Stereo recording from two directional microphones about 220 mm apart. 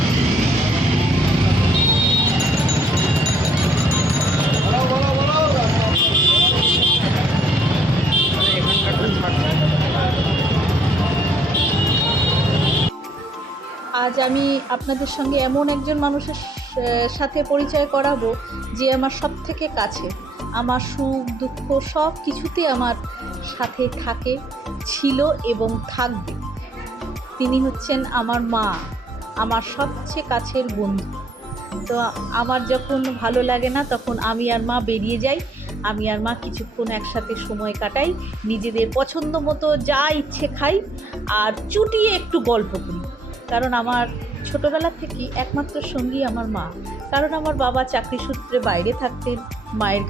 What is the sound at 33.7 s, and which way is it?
Speech, 10° right (ahead or behind).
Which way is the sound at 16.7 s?
15° right (ahead or behind).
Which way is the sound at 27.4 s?
15° right (ahead or behind).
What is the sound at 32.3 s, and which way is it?
Speech, 10° right (ahead or behind).